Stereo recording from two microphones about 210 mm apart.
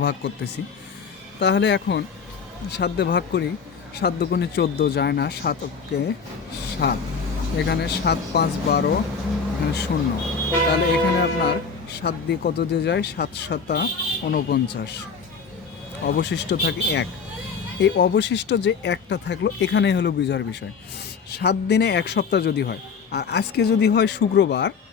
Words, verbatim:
ভাগ করতেছি। তাহলে এখন সাত দিয়ে ভাগ করি, সাত দুগুণে চোদ্দো যায় না, সাতকে সাত, এখানে সাত পাঁচ বারো, এখানে শূন্য, তাহলে এখানে আপনার সাত দিয়ে কত দিয়ে যায়, সাত সাতা উনপঞ্চাশ, অবশিষ্ট থাকে এক। এই অবশিষ্ট যে একটা থাকলো এখানেই হলো বোঝার বিষয়। সাত দিনে এক সপ্তাহ যদি হয়, আর আজকে যদি হয় শুক্রবার,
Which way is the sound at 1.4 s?
55° left (ahead or behind).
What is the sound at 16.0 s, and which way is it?
Speech, 55° left (ahead or behind).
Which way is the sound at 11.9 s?
50° left (ahead or behind).